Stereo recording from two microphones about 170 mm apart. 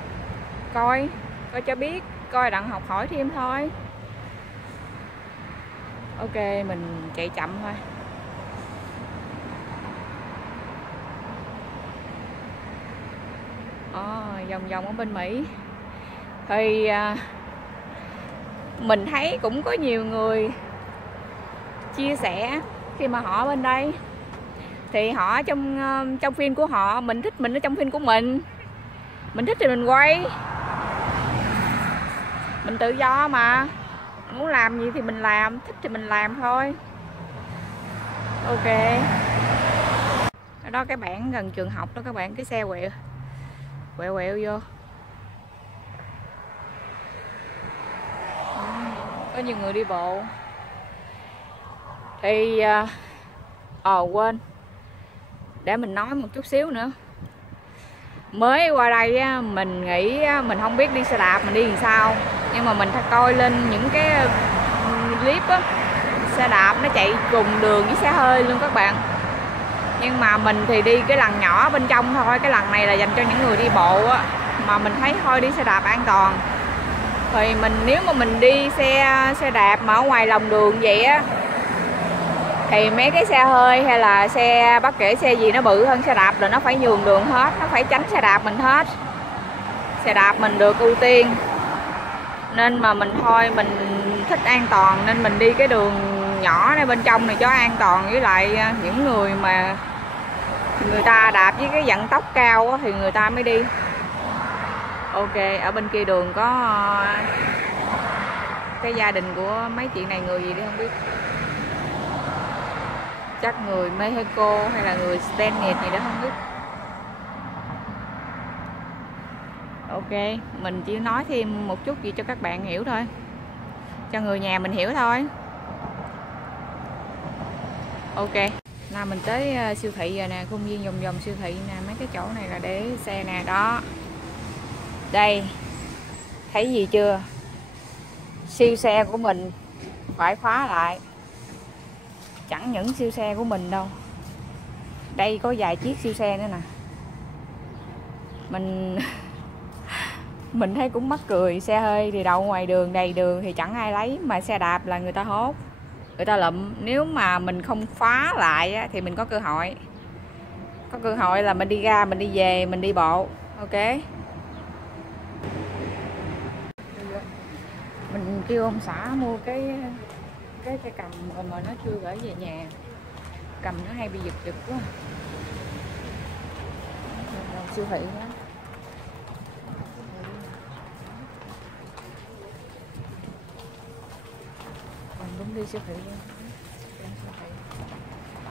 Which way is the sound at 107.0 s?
55° right (ahead or behind).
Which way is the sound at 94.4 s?
Centre (ahead or behind).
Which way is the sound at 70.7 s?
Centre (ahead or behind).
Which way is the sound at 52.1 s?
Centre (ahead or behind).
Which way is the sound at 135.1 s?
Centre (ahead or behind).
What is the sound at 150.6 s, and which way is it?
A woman's voice, centre (ahead or behind).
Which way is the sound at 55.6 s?
Centre (ahead or behind).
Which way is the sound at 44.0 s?
Centre (ahead or behind).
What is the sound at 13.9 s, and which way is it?
Speech, 5° right (ahead or behind).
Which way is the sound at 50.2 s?
70° left (ahead or behind).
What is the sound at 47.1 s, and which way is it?
Vehicle, 70° right (ahead or behind).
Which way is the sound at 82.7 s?
Centre (ahead or behind).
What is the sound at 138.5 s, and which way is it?
Speech, centre (ahead or behind).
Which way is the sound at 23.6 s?
5° right (ahead or behind).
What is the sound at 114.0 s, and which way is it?
Speech, centre (ahead or behind).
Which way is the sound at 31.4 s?
70° right (ahead or behind).